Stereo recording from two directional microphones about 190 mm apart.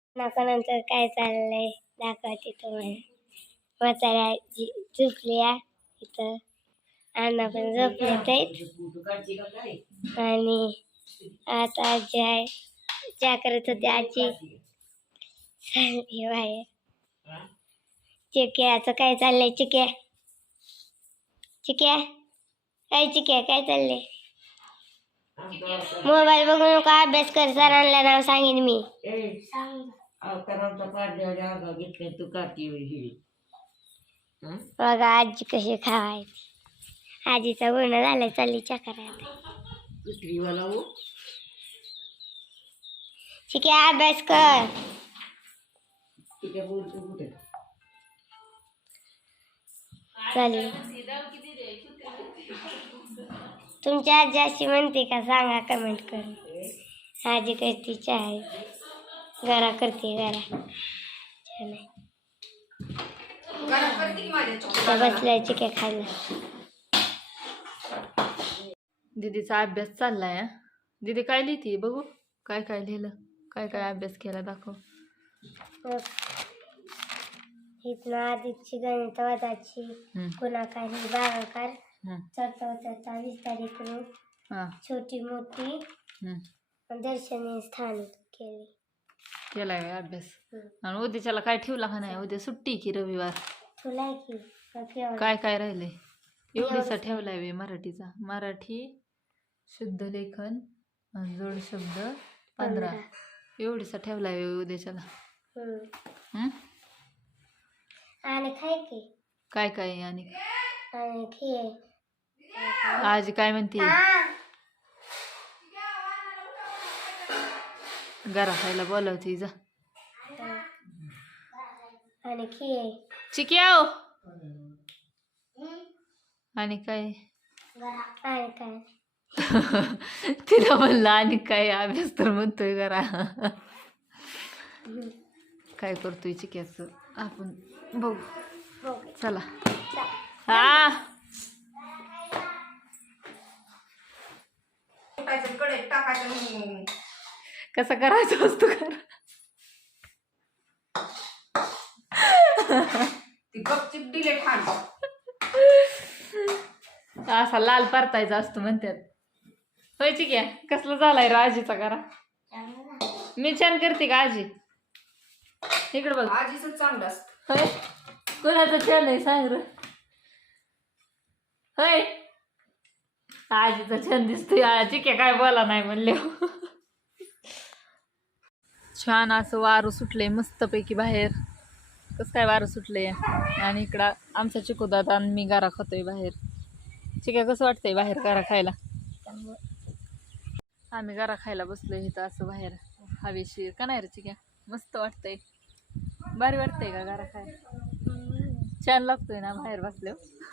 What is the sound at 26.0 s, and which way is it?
A woman's voice, 10° right (ahead or behind).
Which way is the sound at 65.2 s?
10° right (ahead or behind).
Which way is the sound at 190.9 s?
5° right (ahead or behind).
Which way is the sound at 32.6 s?
10° right (ahead or behind).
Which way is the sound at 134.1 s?
Centre (ahead or behind).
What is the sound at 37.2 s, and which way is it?
A woman's voice, 10° right (ahead or behind).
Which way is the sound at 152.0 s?
15° right (ahead or behind).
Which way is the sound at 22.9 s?
10° right (ahead or behind).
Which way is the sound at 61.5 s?
Centre (ahead or behind).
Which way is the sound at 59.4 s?
5° right (ahead or behind).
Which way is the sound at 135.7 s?
Centre (ahead or behind).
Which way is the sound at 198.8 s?
15° right (ahead or behind).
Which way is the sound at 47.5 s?
5° right (ahead or behind).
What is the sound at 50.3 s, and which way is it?
A woman's voice, 10° right (ahead or behind).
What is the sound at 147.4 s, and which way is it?
Speech, 5° right (ahead or behind).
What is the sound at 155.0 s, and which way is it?
Beatboxing, 10° right (ahead or behind).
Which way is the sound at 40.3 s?
45° left (ahead or behind).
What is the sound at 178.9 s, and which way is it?
A woman's voice, centre (ahead or behind).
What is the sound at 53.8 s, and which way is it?
A woman's voice, 10° right (ahead or behind).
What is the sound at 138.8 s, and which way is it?
Speech, 5° right (ahead or behind).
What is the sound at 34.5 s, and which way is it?
A woman's voice, 10° right (ahead or behind).